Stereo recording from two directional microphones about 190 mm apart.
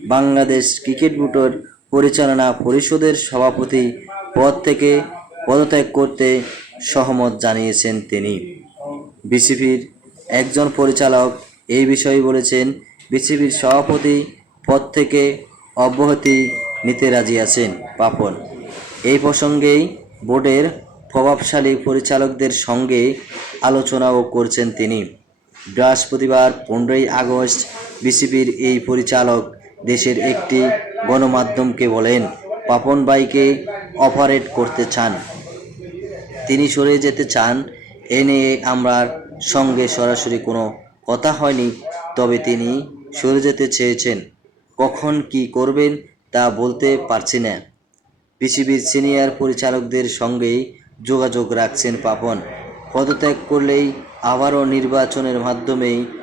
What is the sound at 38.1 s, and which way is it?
Speech, 20° right (ahead or behind).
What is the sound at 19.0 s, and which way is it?
Speech, 20° right (ahead or behind).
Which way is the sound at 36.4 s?
20° right (ahead or behind).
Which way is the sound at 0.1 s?
25° right (ahead or behind).